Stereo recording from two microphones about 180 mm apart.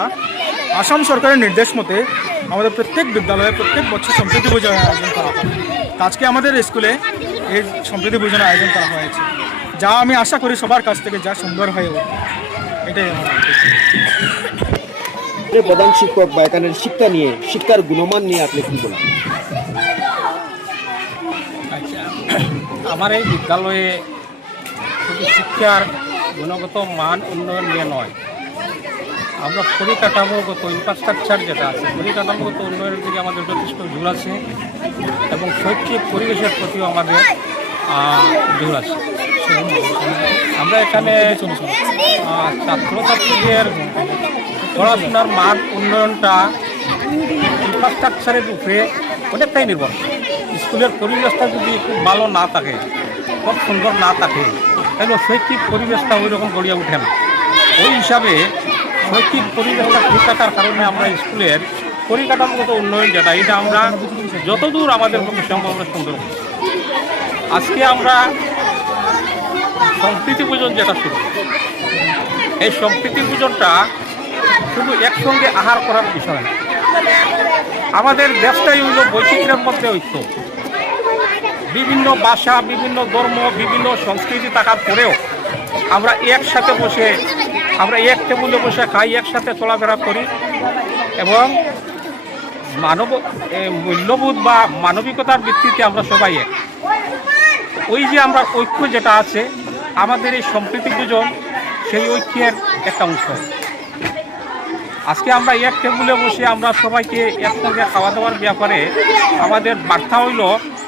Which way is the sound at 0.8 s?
5° right (ahead or behind).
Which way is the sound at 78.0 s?
15° right (ahead or behind).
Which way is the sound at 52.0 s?
20° right (ahead or behind).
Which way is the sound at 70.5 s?
5° right (ahead or behind).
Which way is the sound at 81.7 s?
15° right (ahead or behind).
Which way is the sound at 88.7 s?
Centre (ahead or behind).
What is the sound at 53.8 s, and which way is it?
Speech, 15° right (ahead or behind).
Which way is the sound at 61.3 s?
25° right (ahead or behind).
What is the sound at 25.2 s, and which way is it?
Speech, 70° right (ahead or behind).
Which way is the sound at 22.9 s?
25° right (ahead or behind).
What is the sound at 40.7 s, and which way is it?
Speech, 30° right (ahead or behind).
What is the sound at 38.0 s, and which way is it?
Speech, 30° right (ahead or behind).